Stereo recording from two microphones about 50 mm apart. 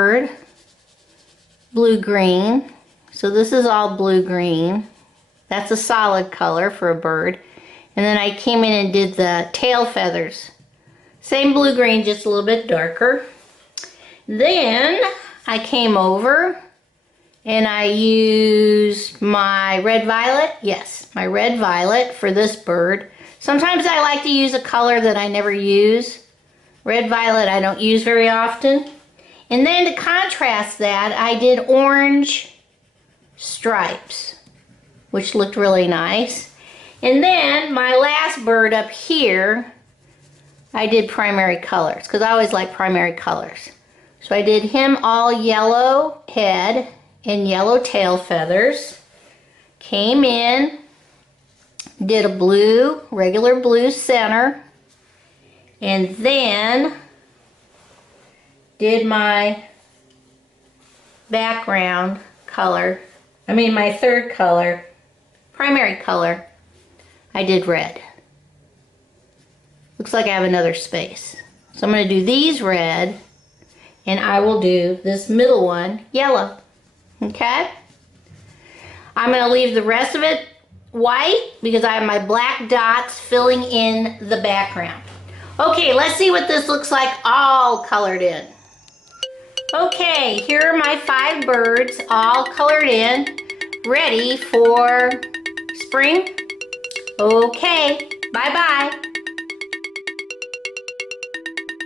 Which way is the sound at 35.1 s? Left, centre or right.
Left.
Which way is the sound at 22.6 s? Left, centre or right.
Centre.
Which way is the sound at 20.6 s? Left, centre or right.
Left.